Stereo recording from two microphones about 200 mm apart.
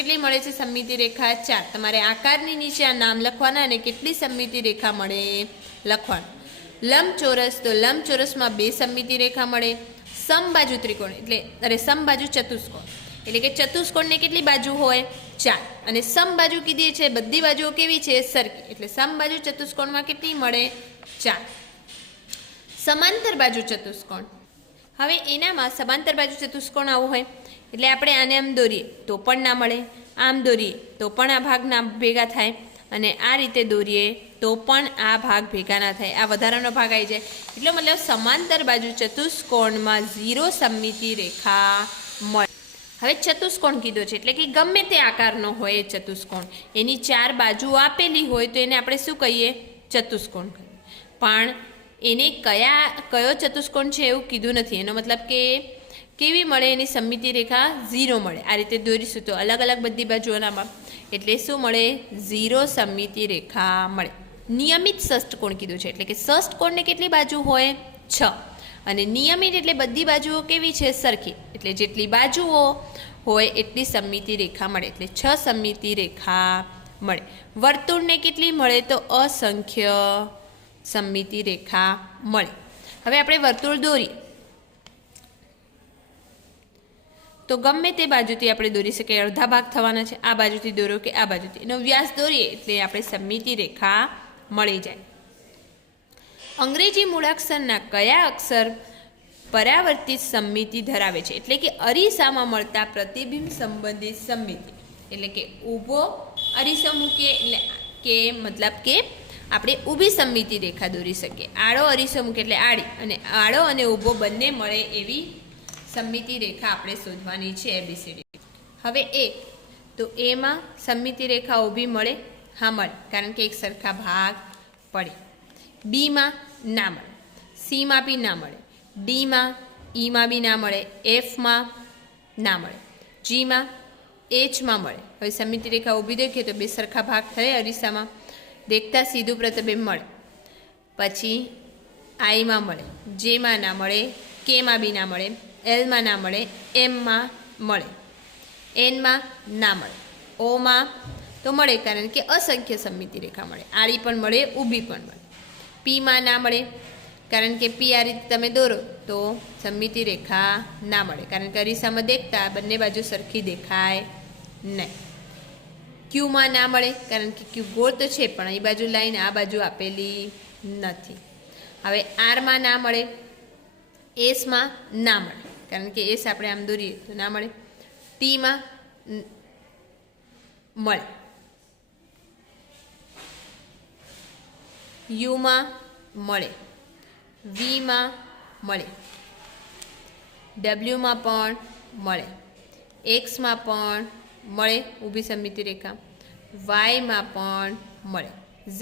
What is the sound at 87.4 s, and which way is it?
A woman's voice, 55° left (ahead or behind).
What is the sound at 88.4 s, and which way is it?
A woman's voice, 55° left (ahead or behind).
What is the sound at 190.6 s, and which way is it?
A woman's voice, 55° left (ahead or behind).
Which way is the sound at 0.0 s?
55° left (ahead or behind).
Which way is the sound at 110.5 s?
55° left (ahead or behind).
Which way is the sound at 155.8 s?
55° left (ahead or behind).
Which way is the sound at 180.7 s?
50° left (ahead or behind).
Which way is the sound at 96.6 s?
55° left (ahead or behind).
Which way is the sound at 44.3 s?
55° left (ahead or behind).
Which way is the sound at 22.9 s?
55° left (ahead or behind).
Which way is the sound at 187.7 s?
55° left (ahead or behind).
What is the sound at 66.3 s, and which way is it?
A woman's voice, 50° left (ahead or behind).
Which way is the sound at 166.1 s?
50° left (ahead or behind).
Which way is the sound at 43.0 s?
55° left (ahead or behind).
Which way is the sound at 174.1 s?
55° left (ahead or behind).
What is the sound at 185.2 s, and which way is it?
A woman's voice, 55° left (ahead or behind).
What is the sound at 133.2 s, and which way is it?
A woman's voice, 55° left (ahead or behind).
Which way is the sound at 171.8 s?
50° left (ahead or behind).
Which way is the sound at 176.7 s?
55° left (ahead or behind).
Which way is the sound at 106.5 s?
55° left (ahead or behind).